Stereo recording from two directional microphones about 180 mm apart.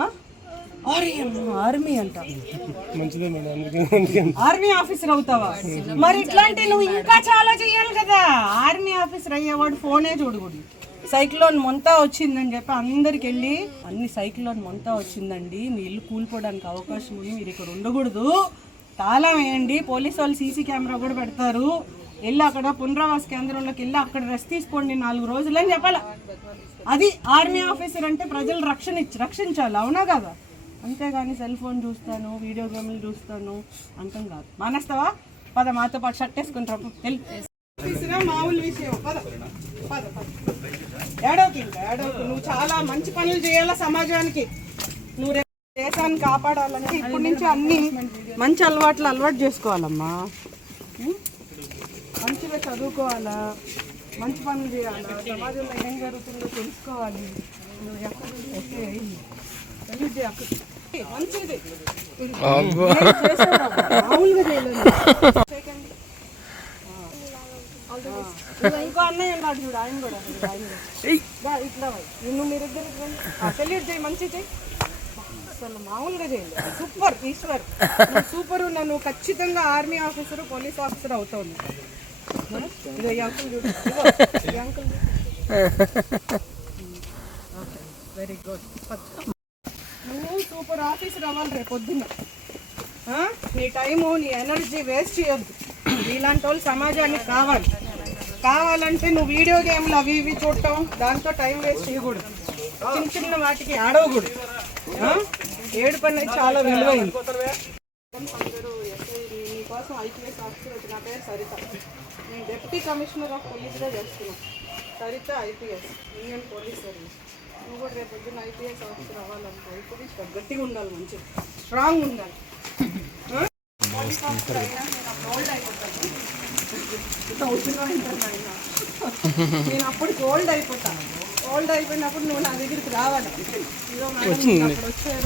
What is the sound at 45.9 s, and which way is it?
Speech, 5° right (ahead or behind).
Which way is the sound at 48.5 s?
Centre (ahead or behind).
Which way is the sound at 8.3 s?
5° right (ahead or behind).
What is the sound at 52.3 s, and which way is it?
Speech, 60° right (ahead or behind).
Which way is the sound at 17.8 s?
Centre (ahead or behind).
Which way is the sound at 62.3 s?
10° right (ahead or behind).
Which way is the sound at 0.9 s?
Centre (ahead or behind).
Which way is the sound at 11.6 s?
10° right (ahead or behind).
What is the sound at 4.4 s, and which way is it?
A woman's voice, centre (ahead or behind).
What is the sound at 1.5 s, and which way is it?
A woman's voice, 5° right (ahead or behind).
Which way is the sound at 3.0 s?
55° right (ahead or behind).